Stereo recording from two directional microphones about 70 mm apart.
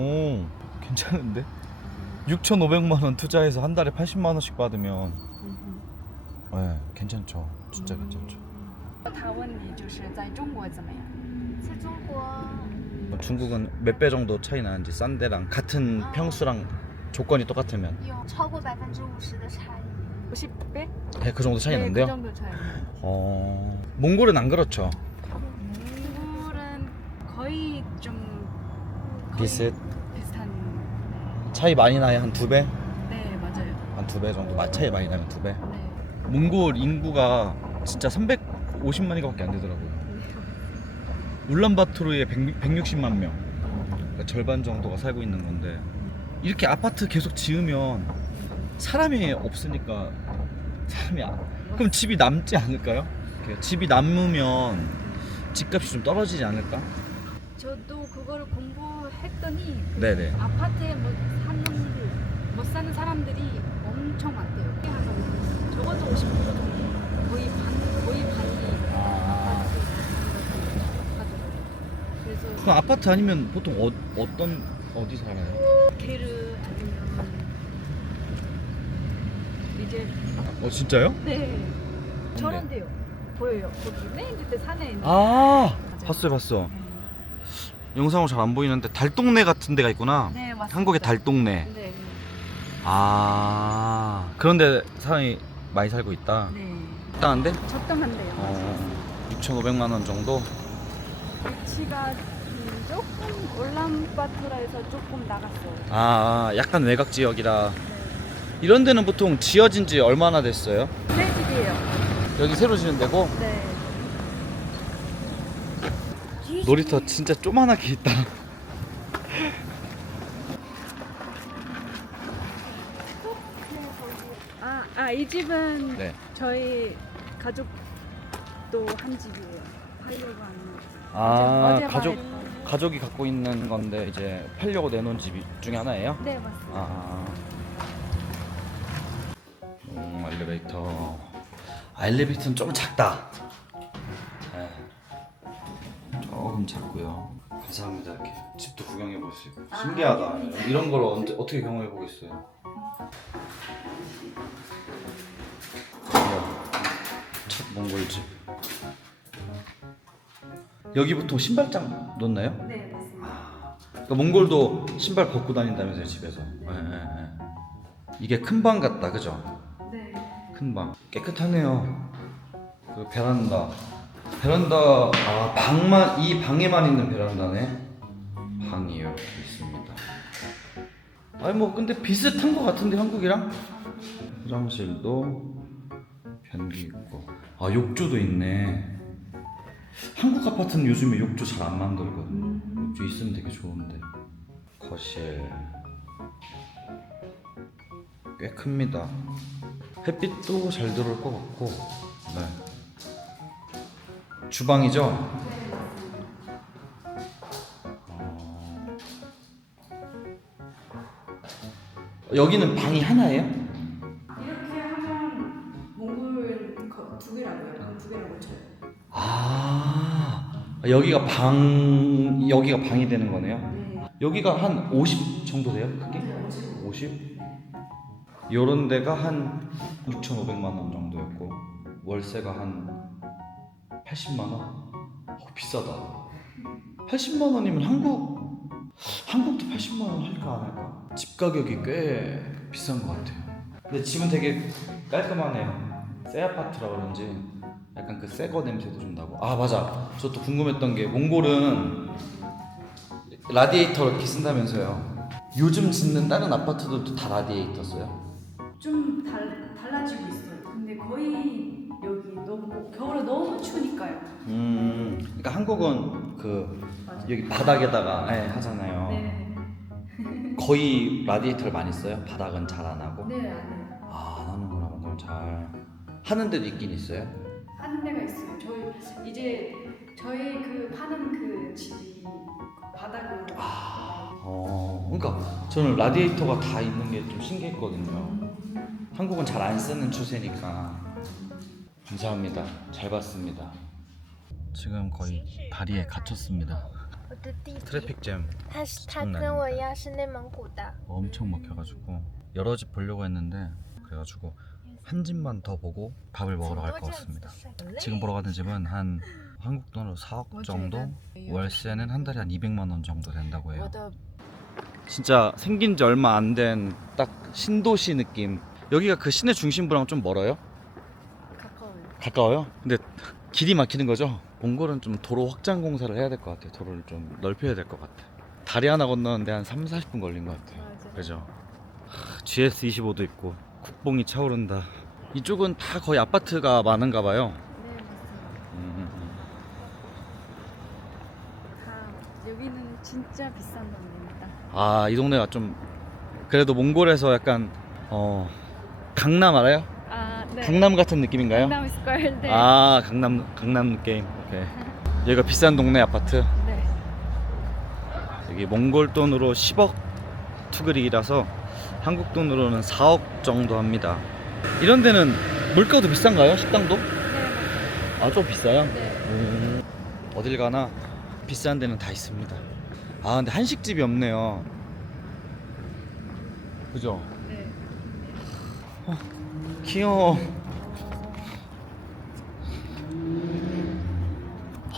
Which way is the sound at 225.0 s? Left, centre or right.
Centre.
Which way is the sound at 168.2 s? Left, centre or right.
Centre.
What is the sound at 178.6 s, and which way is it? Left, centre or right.
Music, left.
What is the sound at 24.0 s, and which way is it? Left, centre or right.
Speech, left.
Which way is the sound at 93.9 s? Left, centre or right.
Centre.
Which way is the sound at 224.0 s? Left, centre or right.
Centre.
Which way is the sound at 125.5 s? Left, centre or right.
Left.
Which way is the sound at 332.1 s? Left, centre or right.
Centre.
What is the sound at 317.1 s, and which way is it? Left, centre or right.
Speech, centre.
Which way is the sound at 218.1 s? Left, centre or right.
Right.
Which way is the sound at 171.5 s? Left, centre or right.
Centre.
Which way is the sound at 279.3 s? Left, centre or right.
Centre.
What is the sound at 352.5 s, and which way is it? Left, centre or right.
Speech, centre.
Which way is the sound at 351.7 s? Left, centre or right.
Left.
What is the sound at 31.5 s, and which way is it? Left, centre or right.
Speech, centre.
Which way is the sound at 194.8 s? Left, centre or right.
Centre.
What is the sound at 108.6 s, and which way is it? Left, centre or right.
Speech, centre.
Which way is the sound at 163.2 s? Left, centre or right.
Centre.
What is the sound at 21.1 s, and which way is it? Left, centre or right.
Speech, centre.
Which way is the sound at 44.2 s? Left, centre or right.
Centre.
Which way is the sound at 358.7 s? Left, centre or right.
Centre.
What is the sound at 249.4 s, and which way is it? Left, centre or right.
A man's voice, centre.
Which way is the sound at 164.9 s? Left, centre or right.
Centre.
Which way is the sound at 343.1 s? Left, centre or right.
Left.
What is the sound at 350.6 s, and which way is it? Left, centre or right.
Speech, centre.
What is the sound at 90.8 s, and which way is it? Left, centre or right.
Speech, centre.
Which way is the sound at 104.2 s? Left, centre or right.
Left.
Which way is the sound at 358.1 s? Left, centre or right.
Centre.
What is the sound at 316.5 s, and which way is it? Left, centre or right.
Speech, centre.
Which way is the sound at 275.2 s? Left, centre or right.
Centre.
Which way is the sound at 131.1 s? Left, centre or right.
Right.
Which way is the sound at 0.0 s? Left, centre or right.
Centre.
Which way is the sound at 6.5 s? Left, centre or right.
Right.